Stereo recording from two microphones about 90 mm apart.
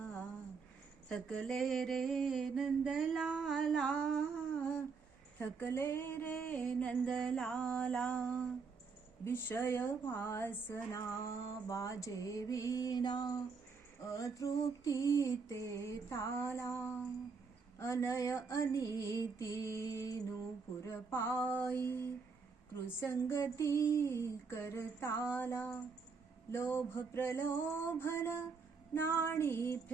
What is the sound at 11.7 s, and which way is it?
Mantra, 35° left (ahead or behind).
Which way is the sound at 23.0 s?
30° left (ahead or behind).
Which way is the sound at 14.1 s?
35° left (ahead or behind).